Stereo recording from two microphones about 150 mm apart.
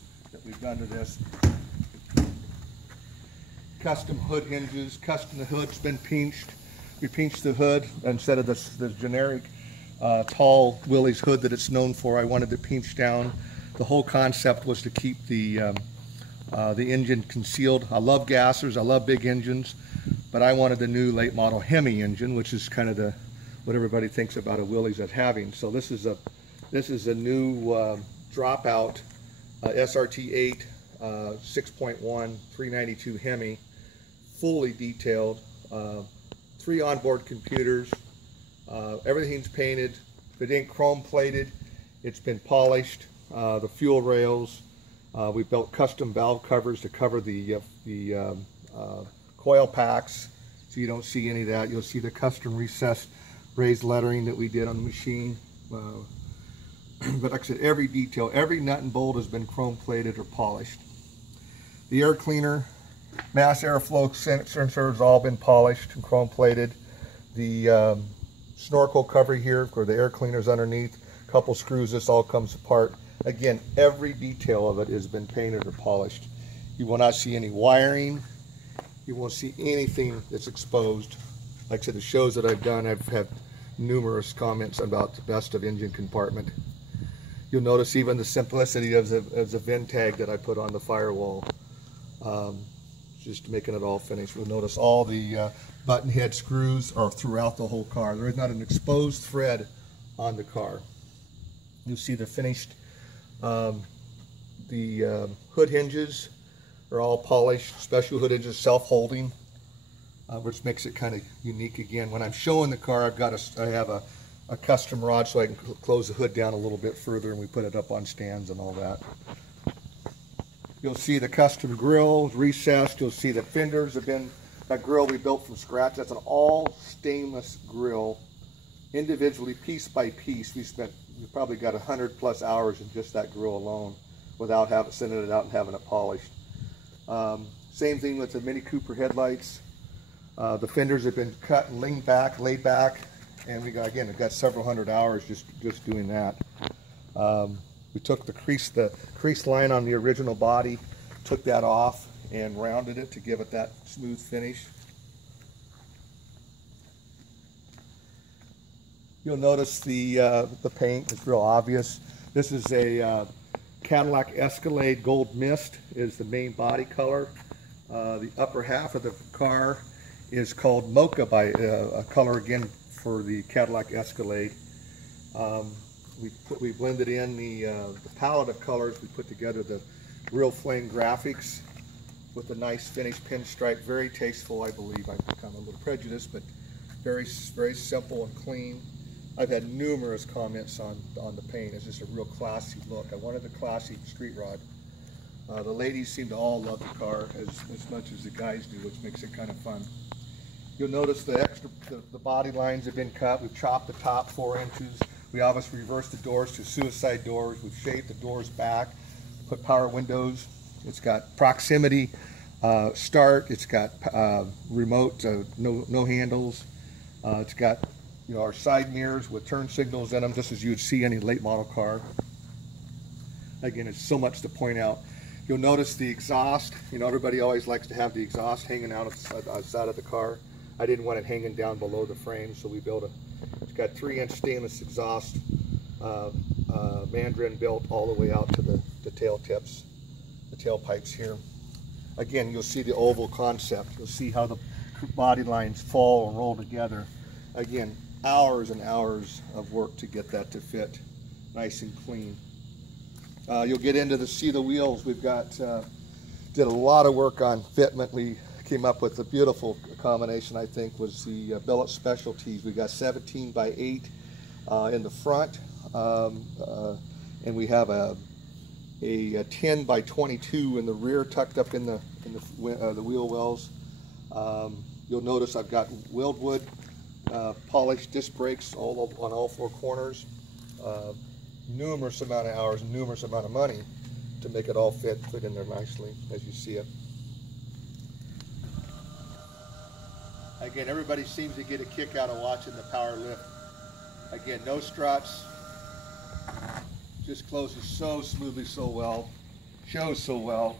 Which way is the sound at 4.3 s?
70° right (ahead or behind).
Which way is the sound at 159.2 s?
50° right (ahead or behind).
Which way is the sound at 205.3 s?
65° right (ahead or behind).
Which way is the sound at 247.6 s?
55° right (ahead or behind).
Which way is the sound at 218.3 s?
75° right (ahead or behind).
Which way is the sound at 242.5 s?
35° right (ahead or behind).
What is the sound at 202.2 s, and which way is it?
Speech, 60° right (ahead or behind).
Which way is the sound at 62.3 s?
35° right (ahead or behind).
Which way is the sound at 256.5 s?
40° right (ahead or behind).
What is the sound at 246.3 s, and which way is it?
Speech, centre (ahead or behind).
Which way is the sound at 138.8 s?
20° right (ahead or behind).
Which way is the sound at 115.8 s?
50° right (ahead or behind).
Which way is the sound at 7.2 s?
70° right (ahead or behind).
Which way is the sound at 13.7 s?
75° right (ahead or behind).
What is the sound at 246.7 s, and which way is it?
Speech, 15° right (ahead or behind).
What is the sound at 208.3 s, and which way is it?
Speech, 60° right (ahead or behind).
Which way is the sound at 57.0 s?
40° right (ahead or behind).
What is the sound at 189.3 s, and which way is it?
Speech, 80° right.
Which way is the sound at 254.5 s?
50° right (ahead or behind).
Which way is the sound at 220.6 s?
70° right (ahead or behind).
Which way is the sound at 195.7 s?
90° right.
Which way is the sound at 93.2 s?
55° right (ahead or behind).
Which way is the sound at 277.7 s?
55° right (ahead or behind).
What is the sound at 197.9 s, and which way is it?
Speech, 90° right.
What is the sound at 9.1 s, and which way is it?
Speech, 45° right (ahead or behind).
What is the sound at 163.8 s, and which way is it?
Speech, 45° right (ahead or behind).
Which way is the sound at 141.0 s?
45° right (ahead or behind).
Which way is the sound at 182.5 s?
55° right (ahead or behind).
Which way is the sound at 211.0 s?
90° right.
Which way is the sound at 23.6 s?
90° right.